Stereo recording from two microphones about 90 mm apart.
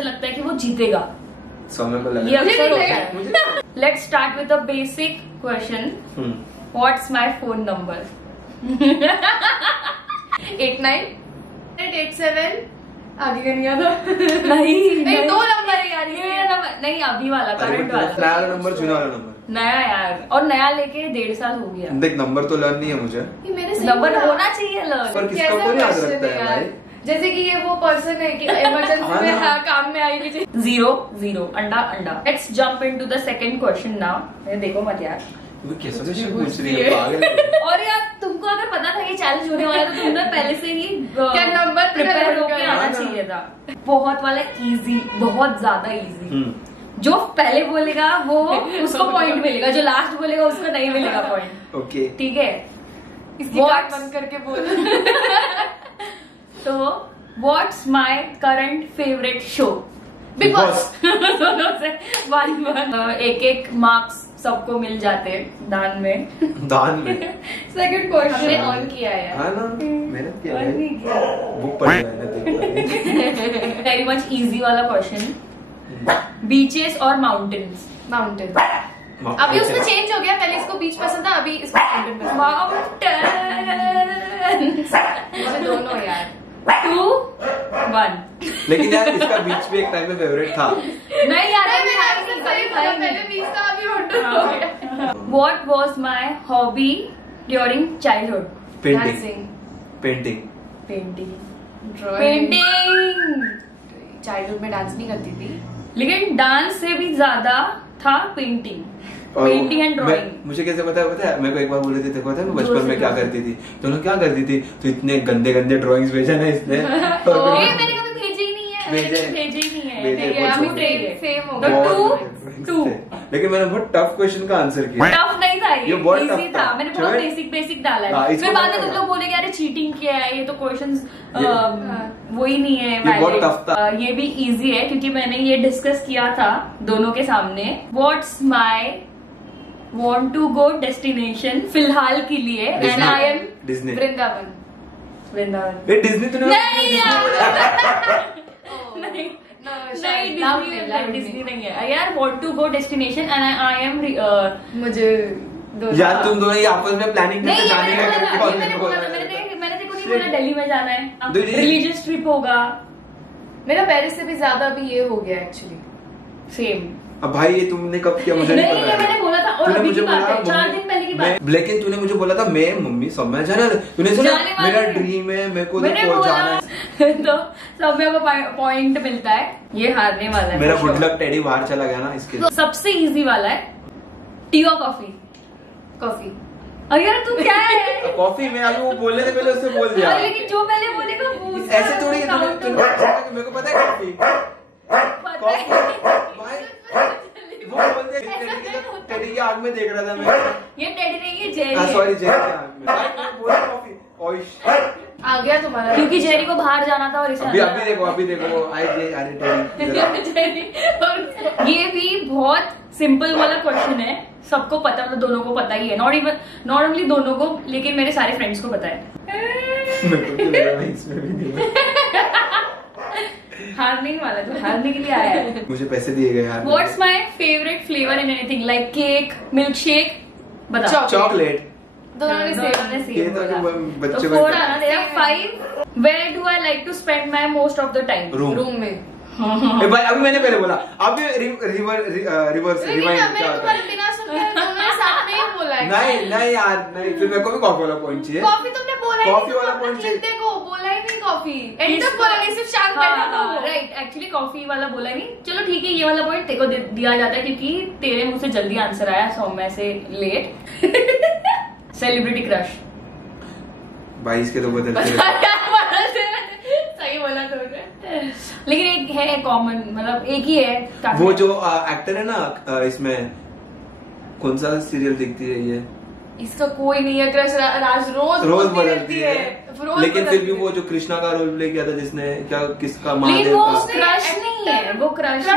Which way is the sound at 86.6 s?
20° left (ahead or behind).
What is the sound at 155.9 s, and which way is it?
Speech, 15° left (ahead or behind).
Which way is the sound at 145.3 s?
15° left (ahead or behind).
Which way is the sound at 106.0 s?
5° left (ahead or behind).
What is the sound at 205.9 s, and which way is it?
Speech, 15° left (ahead or behind).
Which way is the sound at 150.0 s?
20° left (ahead or behind).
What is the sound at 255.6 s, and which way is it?
A woman's voice, 20° left (ahead or behind).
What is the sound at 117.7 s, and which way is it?
A woman's voice, 20° left (ahead or behind).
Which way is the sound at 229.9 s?
Centre (ahead or behind).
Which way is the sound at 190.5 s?
20° left (ahead or behind).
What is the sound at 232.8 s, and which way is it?
A woman's voice, 15° left (ahead or behind).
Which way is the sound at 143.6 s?
15° left (ahead or behind).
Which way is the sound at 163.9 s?
20° right (ahead or behind).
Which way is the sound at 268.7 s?
15° left (ahead or behind).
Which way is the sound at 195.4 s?
20° left (ahead or behind).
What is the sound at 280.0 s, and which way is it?
A woman's voice, 20° left (ahead or behind).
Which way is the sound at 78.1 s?
15° right (ahead or behind).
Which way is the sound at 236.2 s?
20° left (ahead or behind).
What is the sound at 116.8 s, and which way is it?
A woman's voice, 15° right (ahead or behind).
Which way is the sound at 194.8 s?
20° left (ahead or behind).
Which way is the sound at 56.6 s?
15° left (ahead or behind).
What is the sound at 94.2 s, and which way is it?
Speech, 20° right (ahead or behind).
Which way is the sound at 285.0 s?
15° left (ahead or behind).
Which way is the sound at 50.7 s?
20° left (ahead or behind).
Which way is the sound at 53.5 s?
15° right (ahead or behind).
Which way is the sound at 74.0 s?
15° left (ahead or behind).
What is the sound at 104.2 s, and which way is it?
A woman's voice, 20° right (ahead or behind).